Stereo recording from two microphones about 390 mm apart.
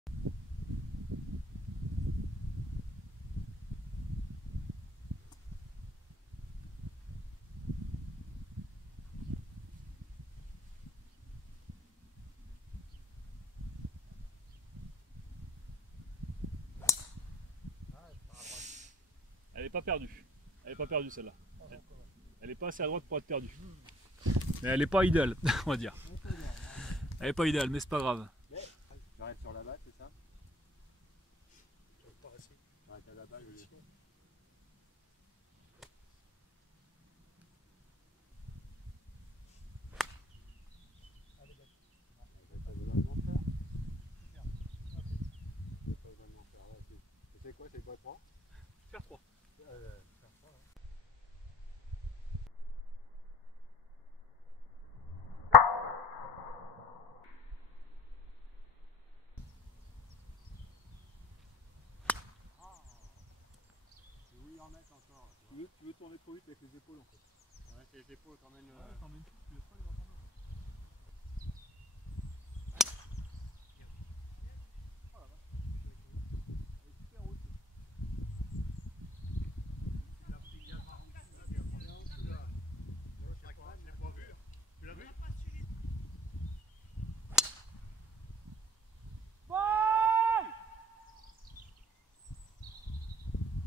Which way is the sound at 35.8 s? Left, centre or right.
Centre.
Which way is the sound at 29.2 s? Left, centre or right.
Left.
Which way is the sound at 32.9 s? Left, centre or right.
Left.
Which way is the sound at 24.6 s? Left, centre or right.
Centre.